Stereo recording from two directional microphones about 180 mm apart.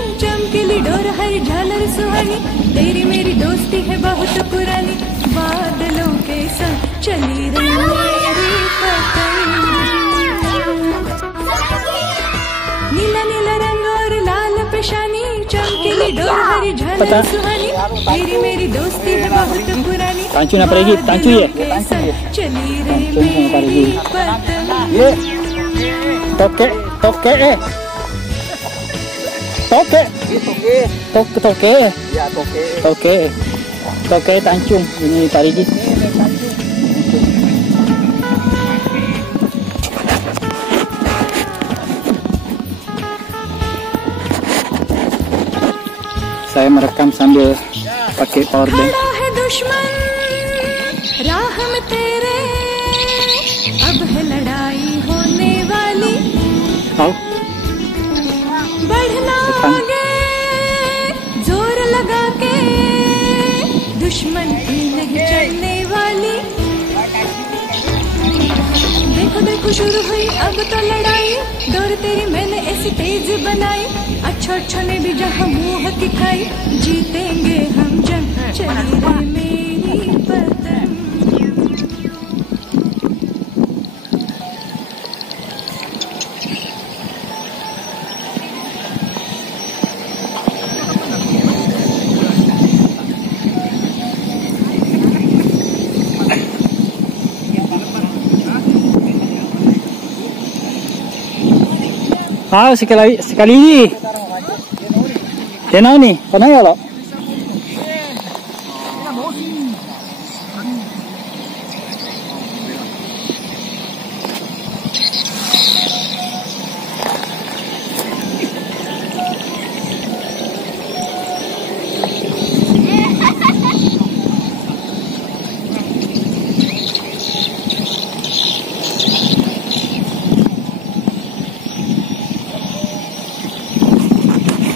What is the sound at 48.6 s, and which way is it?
Music, centre (ahead or behind).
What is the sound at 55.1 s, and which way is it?
Music, centre (ahead or behind).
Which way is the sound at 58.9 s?
Centre (ahead or behind).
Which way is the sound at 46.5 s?
15° left (ahead or behind).